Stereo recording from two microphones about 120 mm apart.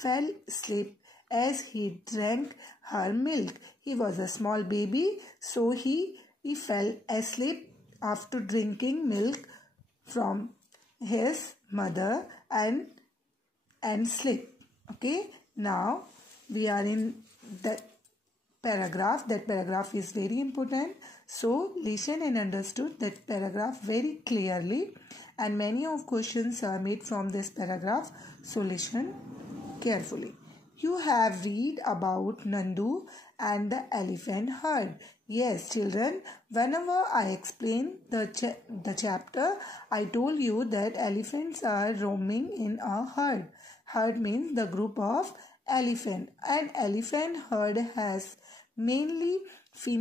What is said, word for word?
fell asleep as he drank her milk. He was a small baby, so he, he fell asleep after drinking milk from his mother and, and sleep. Okay, now we are in the paragraph. That paragraph is very important. So listen and understood that paragraph very clearly, and many of questions are made from this paragraph. So listen carefully. You have read about Nandu and the elephant herd. Yes, children, whenever I explain the, cha the chapter, I told you that elephants are roaming in a herd. Herd means the group of elephant. An elephant herd has mainly female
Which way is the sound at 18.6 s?
30° left (ahead or behind).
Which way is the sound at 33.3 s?
30° left (ahead or behind).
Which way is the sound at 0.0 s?
30° left (ahead or behind).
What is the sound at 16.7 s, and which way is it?
A woman's voice, 30° left (ahead or behind).